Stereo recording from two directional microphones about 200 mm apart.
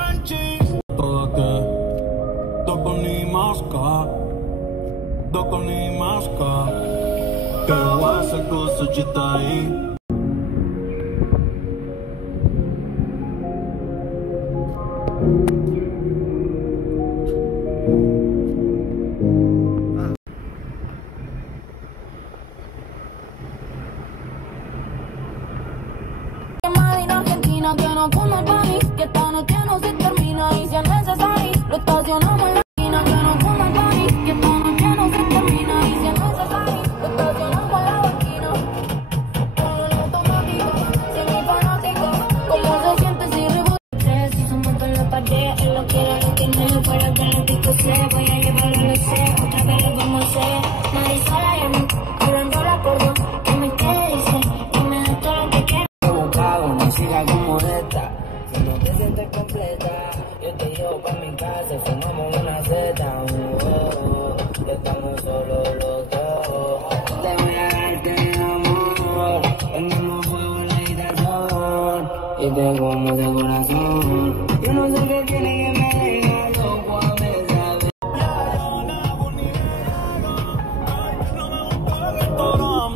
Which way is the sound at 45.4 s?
25° right (ahead or behind).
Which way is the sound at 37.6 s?
25° left (ahead or behind).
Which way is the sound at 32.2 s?
50° right (ahead or behind).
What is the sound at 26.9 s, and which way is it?
Music, 20° right (ahead or behind).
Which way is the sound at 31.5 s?
25° right (ahead or behind).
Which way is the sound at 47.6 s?
45° right (ahead or behind).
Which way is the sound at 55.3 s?
30° right (ahead or behind).